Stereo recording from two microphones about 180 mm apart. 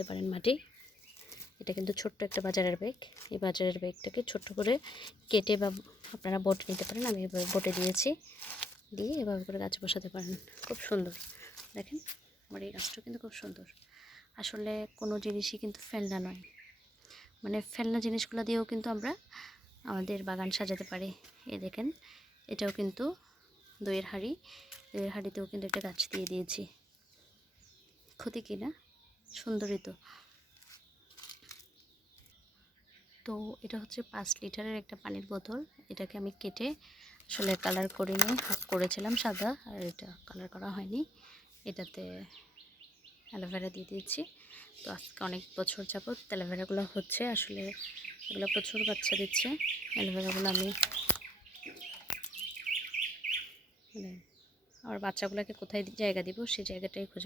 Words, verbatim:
পারেন মাটি। এটা কিন্তু ছোট্ট একটা বাজারের ব্যাগ। এই বাজারের ব্যাগটাকে ছোট্ট করে কেটে বা আপনারা বটে নিতে পারেন। আমি এভাবে বটে দিয়েছি, দিয়ে এভাবে করে গাছ বসাতে পারেন। খুব সুন্দর, দেখেন আমার এই গাছটা কিন্তু খুব সুন্দর। আসলে কোনো জিনিসই কিন্তু ফেলনা নয়, মানে ফেলনা জিনিসগুলো দিয়েও কিন্তু আমরা আমাদের বাগান সাজাতে পারি। এই দেখেন, এটাও কিন্তু দইয়ের হাঁড়ি, দইয়ের হাঁড়িতেও কিন্তু একটা গাছ দিয়ে দিয়েছি। ক্ষতি কি না, সুন্দরই তো। তো এটা হচ্ছে পাঁচ লিটারের একটা পানির বোতল। এটাকে আমি কেটে আসলে কালার করে নিয়ে হাফ করেছিলাম সাদা, আর এটা কালার করা হয়নি। এটাতে অ্যালোভেরা দিয়ে দিয়েছি। তো আজকে অনেক বছর যাবত অ্যালোভেরাগুলো হচ্ছে, আসলে এগুলো প্রচুর বাচ্চা দিচ্ছে। অ্যালোভেরাগুলো আমি মানে আমার বাচ্চাগুলোকে কোথায় জায়গা দিব সেই জায়গাটাই খুঁজে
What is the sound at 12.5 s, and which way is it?
Speech, centre (ahead or behind).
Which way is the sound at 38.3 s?
15° left (ahead or behind).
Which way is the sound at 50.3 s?
10° left (ahead or behind).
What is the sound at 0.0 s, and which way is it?
Speech, 30° left (ahead or behind).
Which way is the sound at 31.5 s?
20° left (ahead or behind).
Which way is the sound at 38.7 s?
Centre (ahead or behind).